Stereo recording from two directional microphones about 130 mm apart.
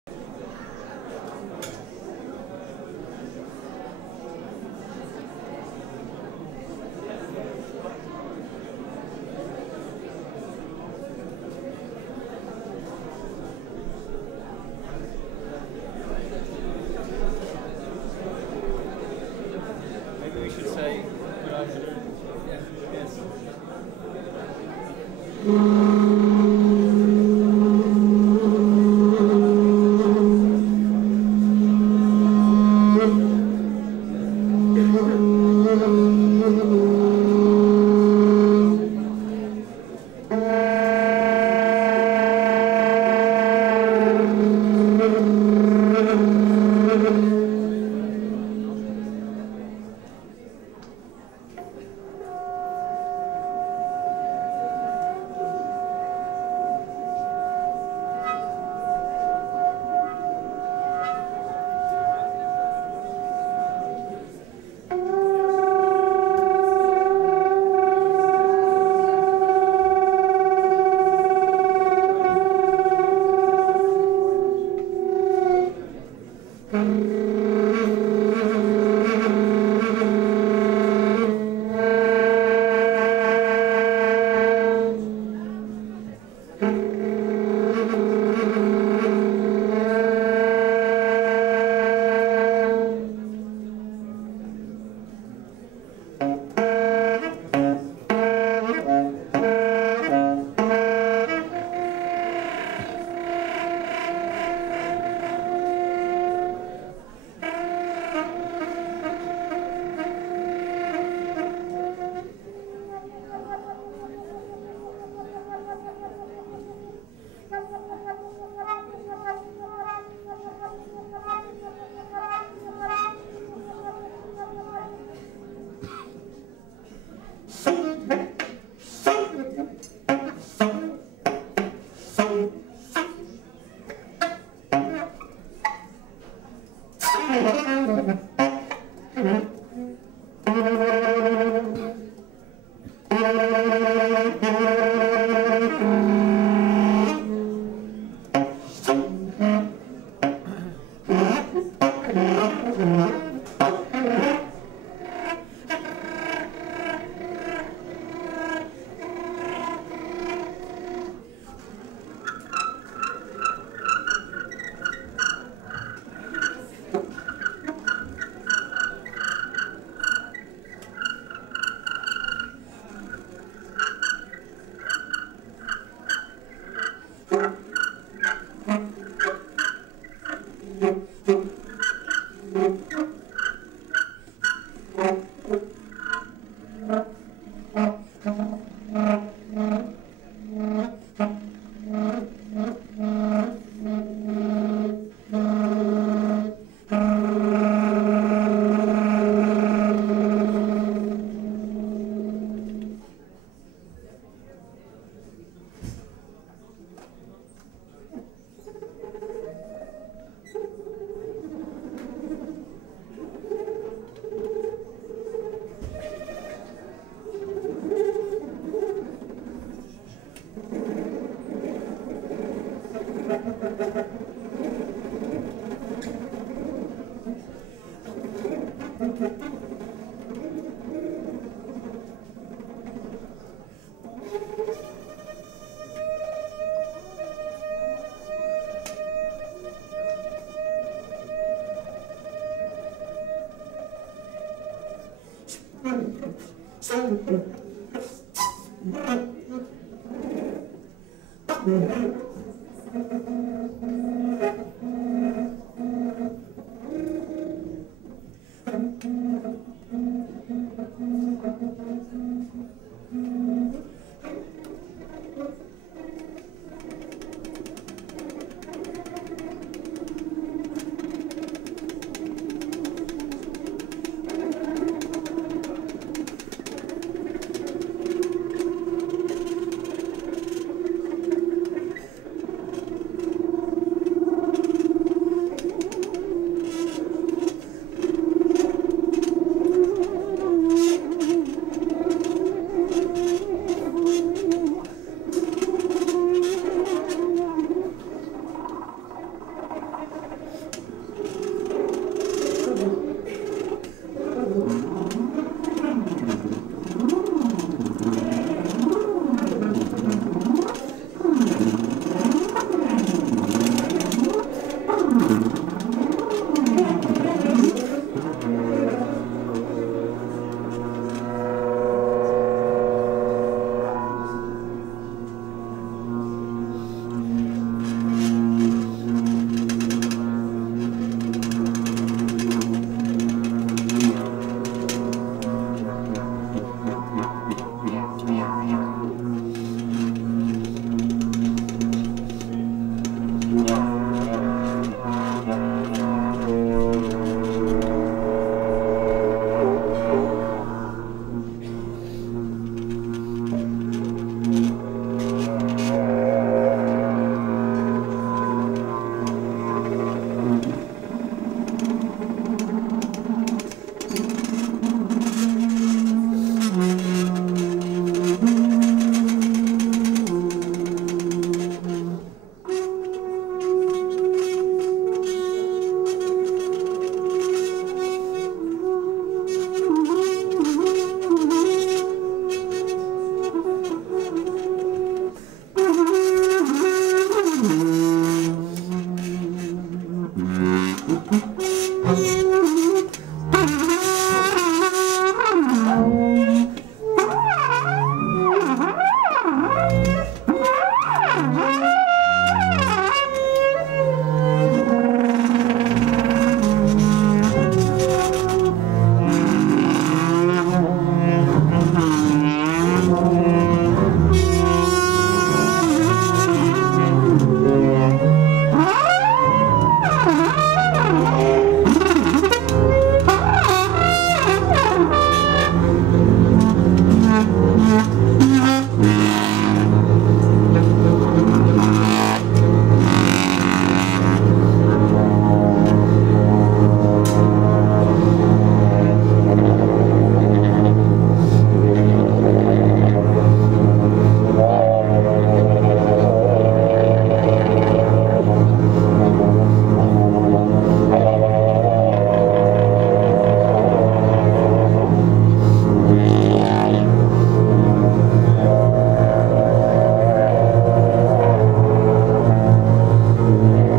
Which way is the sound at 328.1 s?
35° right (ahead or behind).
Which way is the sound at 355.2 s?
35° right (ahead or behind).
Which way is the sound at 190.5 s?
20° right (ahead or behind).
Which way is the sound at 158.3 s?
25° right (ahead or behind).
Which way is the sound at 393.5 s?
40° right (ahead or behind).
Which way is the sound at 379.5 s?
20° right (ahead or behind).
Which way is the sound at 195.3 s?
15° right (ahead or behind).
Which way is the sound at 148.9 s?
35° right (ahead or behind).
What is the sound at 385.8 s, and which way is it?
Wind instrument, 25° right (ahead or behind).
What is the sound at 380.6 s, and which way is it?
Music, 15° right (ahead or behind).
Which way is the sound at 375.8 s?
15° right (ahead or behind).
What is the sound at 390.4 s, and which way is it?
Double bass, 30° right (ahead or behind).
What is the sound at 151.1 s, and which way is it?
Music, 35° right (ahead or behind).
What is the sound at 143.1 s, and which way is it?
Music, 35° right (ahead or behind).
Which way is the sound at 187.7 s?
20° right (ahead or behind).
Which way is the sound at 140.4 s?
30° right (ahead or behind).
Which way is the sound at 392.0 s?
30° right (ahead or behind).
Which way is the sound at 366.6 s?
30° right (ahead or behind).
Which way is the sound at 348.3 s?
35° right (ahead or behind).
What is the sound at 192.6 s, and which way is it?
Music, 20° right (ahead or behind).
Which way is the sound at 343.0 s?
30° right (ahead or behind).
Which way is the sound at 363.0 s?
30° right (ahead or behind).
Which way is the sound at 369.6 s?
25° right (ahead or behind).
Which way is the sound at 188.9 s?
20° right (ahead or behind).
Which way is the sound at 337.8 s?
35° right (ahead or behind).